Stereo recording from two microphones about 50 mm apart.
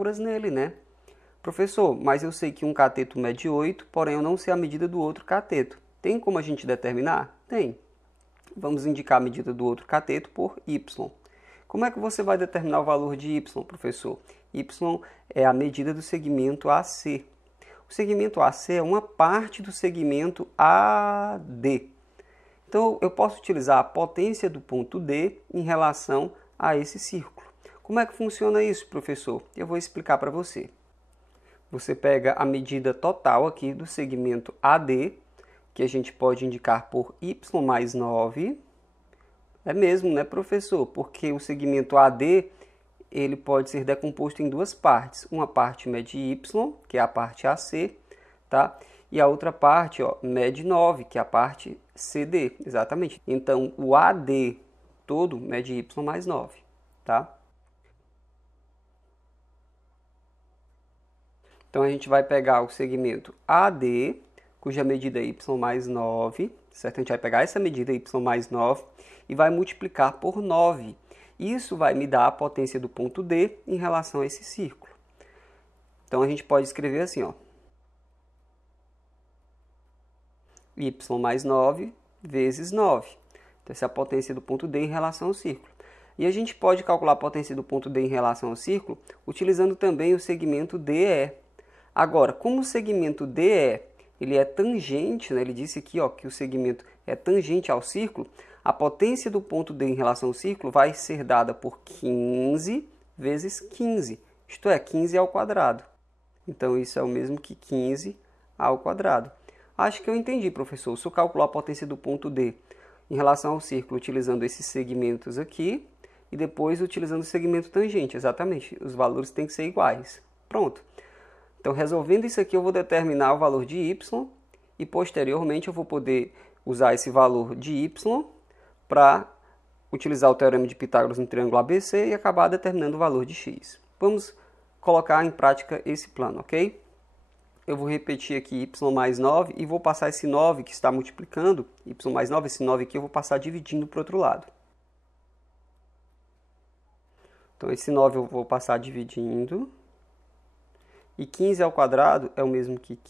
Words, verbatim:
nele, né? Professor, mas eu sei que um cateto mede oito, porém eu não sei a medida do outro cateto. Tem como a gente determinar? Tem. Vamos indicar a medida do outro cateto por y. Como é que você vai determinar o valor de y, professor? Y é a medida do segmento A C. O segmento A C é uma parte do segmento A D. Então, eu posso utilizar a potência do ponto D em relação a esse círculo. Como é que funciona isso, professor? Eu vou explicar para você. Você pega a medida total aqui do segmento A D, que a gente pode indicar por y mais nove. É mesmo, né, professor? Porque o segmento A D ele pode ser decomposto em duas partes. Uma parte mede y, que é a parte A C, tá? E a outra parte, ó, mede nove, que é a parte C D, exatamente. Então, o A D todo mede y mais nove, tá? Então, a gente vai pegar o segmento A D, cuja medida é y mais nove, certo? A gente vai pegar essa medida y mais nove e vai multiplicar por nove. Isso vai me dar a potência do ponto D em relação a esse círculo. Então, a gente pode escrever assim, ó. Y mais nove vezes nove. Então, essa é a potência do ponto D em relação ao círculo. E a gente pode calcular a potência do ponto D em relação ao círculo utilizando também o segmento D E. Agora, como o segmento D E ele é tangente, né? Ele disse aqui ó, que o segmento é tangente ao círculo, a potência do ponto D em relação ao círculo vai ser dada por quinze vezes quinze, isto é, quinze ao quadrado. Então, isso é o mesmo que quinze ao quadrado. Acho que eu entendi, professor. Se eu calcular a potência do ponto D em relação ao círculo utilizando esses segmentos aqui e depois utilizando o segmento tangente, exatamente, os valores têm que ser iguais. Pronto. Então, resolvendo isso aqui, eu vou determinar o valor de y e, posteriormente, eu vou poder usar esse valor de y para utilizar o teorema de Pitágoras no triângulo A B C e acabar determinando o valor de x. Vamos colocar em prática esse plano, ok? Eu vou repetir aqui y mais nove e vou passar esse nove que está multiplicando, y mais nove, esse nove aqui eu vou passar dividindo para o outro lado. Então, esse nove eu vou passar dividindo. E quinze ao quadrado é o mesmo que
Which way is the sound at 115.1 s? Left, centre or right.
Centre.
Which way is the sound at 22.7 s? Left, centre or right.
Centre.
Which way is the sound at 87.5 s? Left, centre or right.
Centre.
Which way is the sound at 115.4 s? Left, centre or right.
Centre.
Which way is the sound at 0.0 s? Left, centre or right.
Centre.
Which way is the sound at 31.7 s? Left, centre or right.
Centre.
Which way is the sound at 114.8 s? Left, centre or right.
Centre.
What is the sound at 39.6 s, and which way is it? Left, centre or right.
Speech, centre.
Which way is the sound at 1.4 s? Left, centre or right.
Centre.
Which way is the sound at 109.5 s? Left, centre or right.
Centre.